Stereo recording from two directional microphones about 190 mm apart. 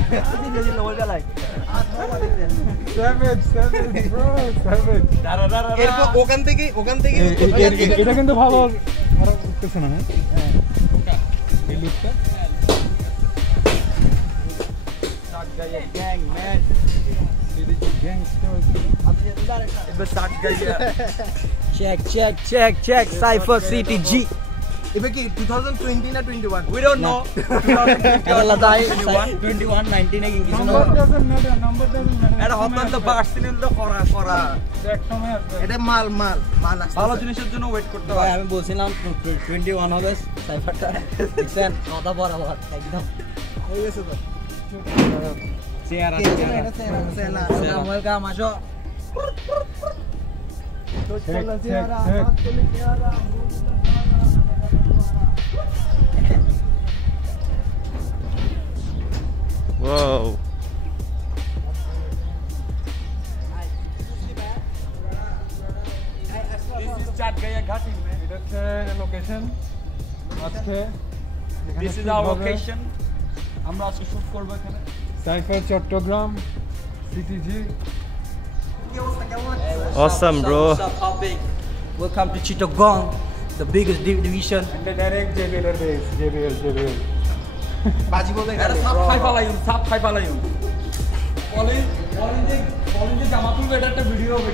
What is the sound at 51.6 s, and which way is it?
Speech, 5° right (ahead or behind).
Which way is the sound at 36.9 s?
5° right (ahead or behind).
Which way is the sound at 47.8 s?
10° right (ahead or behind).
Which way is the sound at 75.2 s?
50° left (ahead or behind).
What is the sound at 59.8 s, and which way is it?
Speech, 5° right (ahead or behind).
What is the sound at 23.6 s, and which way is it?
Speech, centre (ahead or behind).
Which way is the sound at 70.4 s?
30° left (ahead or behind).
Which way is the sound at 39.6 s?
40° right (ahead or behind).